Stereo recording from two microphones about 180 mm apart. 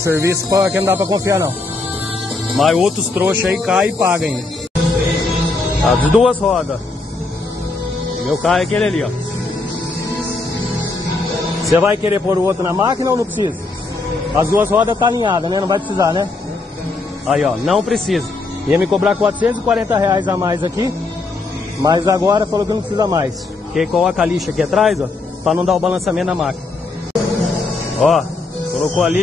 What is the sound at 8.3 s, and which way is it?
Speech, centre (ahead or behind).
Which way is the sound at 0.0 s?
15° right (ahead or behind).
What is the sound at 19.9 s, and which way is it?
A man's voice, 25° right (ahead or behind).